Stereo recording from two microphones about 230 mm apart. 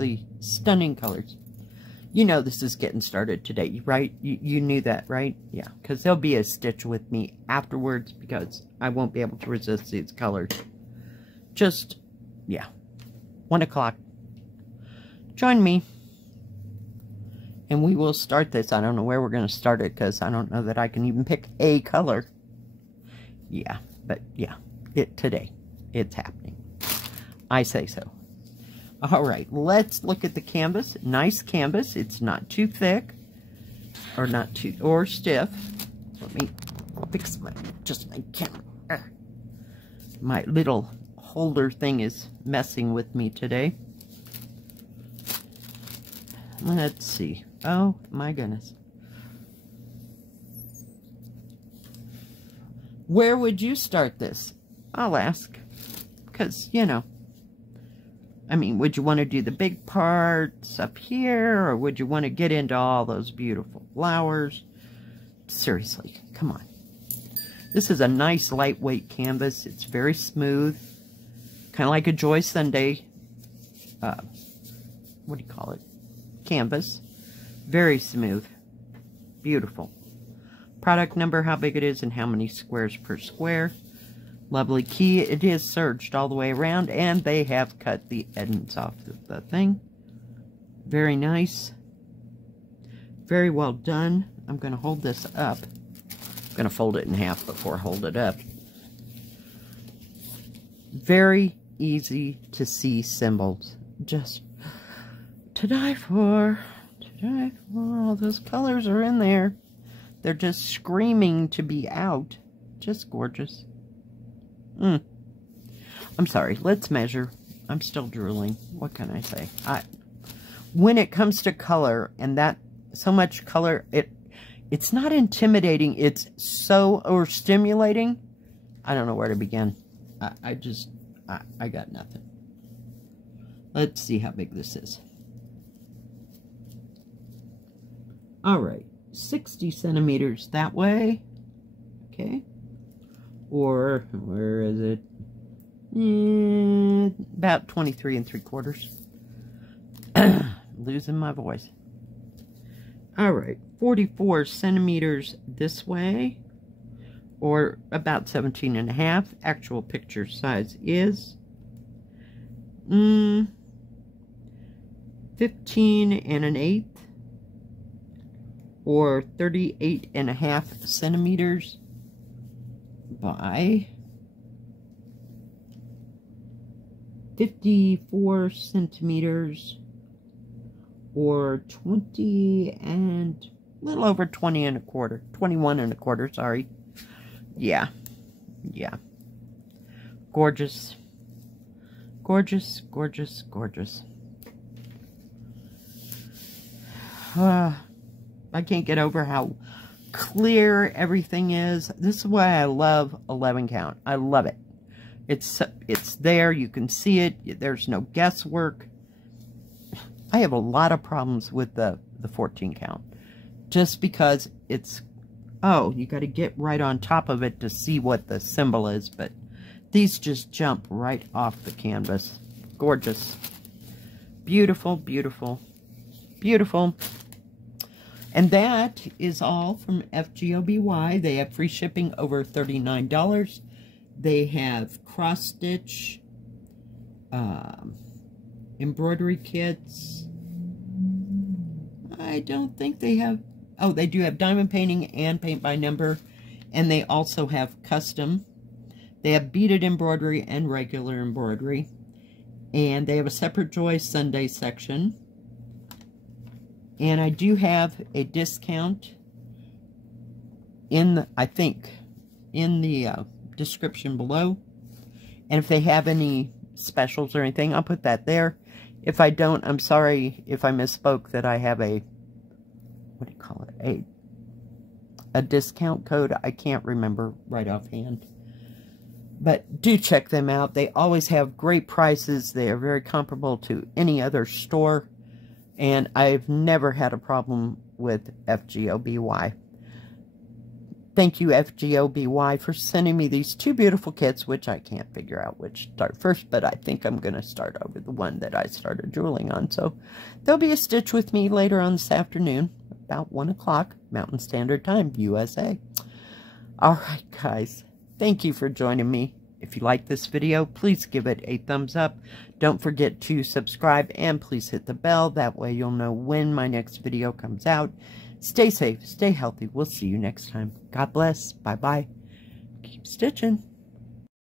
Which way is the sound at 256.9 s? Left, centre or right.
Left.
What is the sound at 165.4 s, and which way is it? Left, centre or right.
Speech, centre.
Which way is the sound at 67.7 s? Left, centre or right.
Centre.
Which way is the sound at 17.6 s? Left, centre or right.
Left.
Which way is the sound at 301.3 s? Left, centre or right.
Centre.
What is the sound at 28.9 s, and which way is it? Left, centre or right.
Speech, left.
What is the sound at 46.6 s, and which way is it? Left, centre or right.
Speech, centre.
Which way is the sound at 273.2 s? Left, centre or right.
Centre.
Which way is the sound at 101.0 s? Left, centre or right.
Centre.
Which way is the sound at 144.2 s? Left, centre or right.
Centre.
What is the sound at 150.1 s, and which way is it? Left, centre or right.
Throat clearing, centre.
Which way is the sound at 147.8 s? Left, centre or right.
Centre.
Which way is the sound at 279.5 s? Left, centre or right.
Left.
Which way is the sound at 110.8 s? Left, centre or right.
Centre.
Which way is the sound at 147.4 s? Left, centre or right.
Centre.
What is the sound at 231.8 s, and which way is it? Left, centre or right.
Speech, left.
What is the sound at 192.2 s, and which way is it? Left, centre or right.
Speech, centre.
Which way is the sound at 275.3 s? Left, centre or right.
Centre.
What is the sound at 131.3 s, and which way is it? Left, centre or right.
Speech, centre.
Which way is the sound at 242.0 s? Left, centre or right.
Left.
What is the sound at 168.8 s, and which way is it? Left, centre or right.
Speech, centre.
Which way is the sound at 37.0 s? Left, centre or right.
Centre.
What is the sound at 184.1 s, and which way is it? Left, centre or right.
Speech, centre.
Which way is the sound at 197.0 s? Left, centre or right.
Centre.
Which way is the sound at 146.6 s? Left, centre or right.
Centre.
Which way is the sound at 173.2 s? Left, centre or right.
Left.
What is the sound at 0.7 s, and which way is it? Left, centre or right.
Speech, left.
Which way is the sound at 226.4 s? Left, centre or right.
Centre.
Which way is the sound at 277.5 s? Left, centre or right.
Left.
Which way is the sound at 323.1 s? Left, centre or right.
Centre.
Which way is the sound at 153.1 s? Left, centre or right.
Centre.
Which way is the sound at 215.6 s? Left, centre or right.
Centre.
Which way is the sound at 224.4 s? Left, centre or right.
Centre.